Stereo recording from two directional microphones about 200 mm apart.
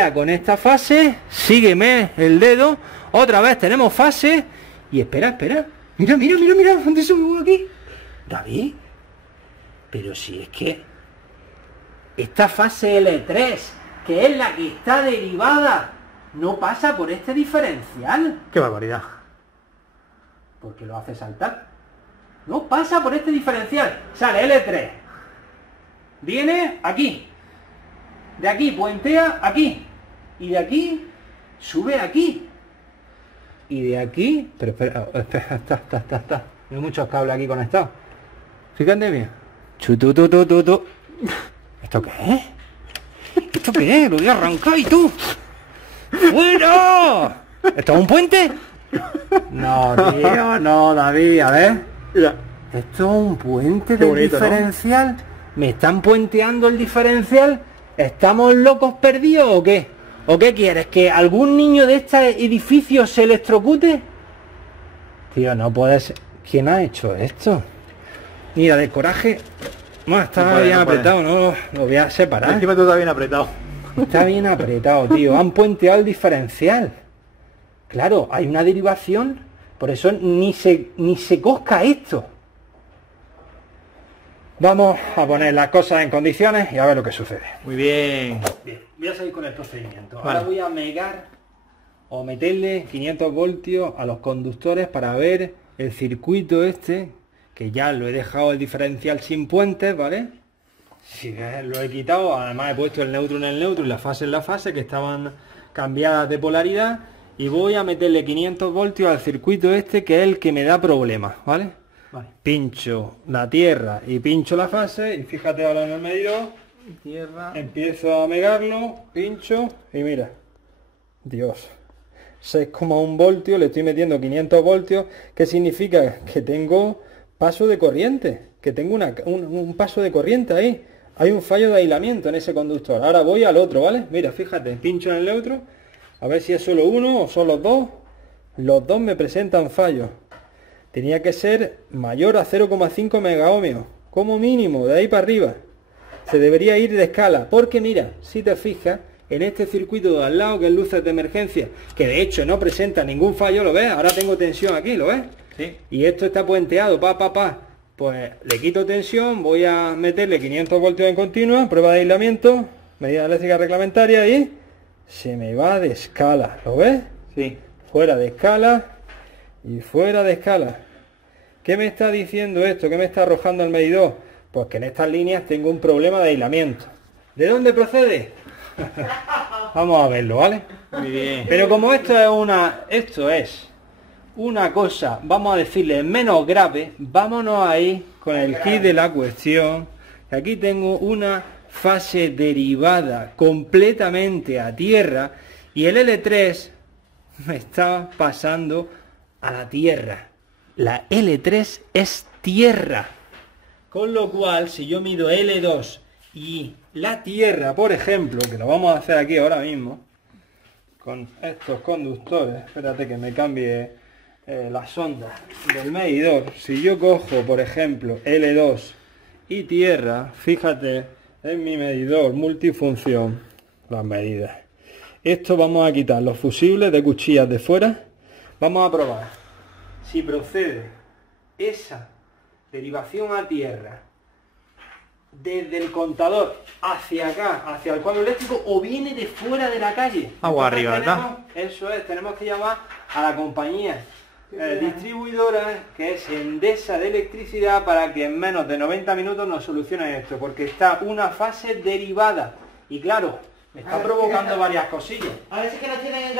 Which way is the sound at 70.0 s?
60° right (ahead or behind).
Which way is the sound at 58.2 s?
30° right (ahead or behind).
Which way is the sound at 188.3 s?
55° right (ahead or behind).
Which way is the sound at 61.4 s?
25° right (ahead or behind).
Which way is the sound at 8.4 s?
30° right (ahead or behind).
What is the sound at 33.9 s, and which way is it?
A man's voice, 50° right (ahead or behind).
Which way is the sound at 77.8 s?
50° right (ahead or behind).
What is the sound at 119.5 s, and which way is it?
Speech, 40° right (ahead or behind).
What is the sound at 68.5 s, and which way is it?
Speech, 55° right (ahead or behind).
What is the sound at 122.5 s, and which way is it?
Speech, 65° right (ahead or behind).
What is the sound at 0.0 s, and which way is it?
Speech, 55° right (ahead or behind).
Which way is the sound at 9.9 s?
30° right (ahead or behind).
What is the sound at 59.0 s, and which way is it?
A man's voice, 50° right (ahead or behind).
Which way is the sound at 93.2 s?
50° right (ahead or behind).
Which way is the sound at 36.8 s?
30° right (ahead or behind).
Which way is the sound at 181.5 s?
50° right (ahead or behind).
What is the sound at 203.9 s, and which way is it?
A man's voice, 30° right (ahead or behind).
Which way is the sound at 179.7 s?
45° right (ahead or behind).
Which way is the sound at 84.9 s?
50° right (ahead or behind).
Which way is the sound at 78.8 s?
30° right (ahead or behind).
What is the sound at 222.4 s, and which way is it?
A man's voice, 50° right (ahead or behind).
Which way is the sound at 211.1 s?
55° right (ahead or behind).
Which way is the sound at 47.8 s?
45° right (ahead or behind).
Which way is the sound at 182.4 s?
30° right (ahead or behind).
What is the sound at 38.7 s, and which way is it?
A man's voice, 65° right (ahead or behind).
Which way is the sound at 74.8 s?
50° right (ahead or behind).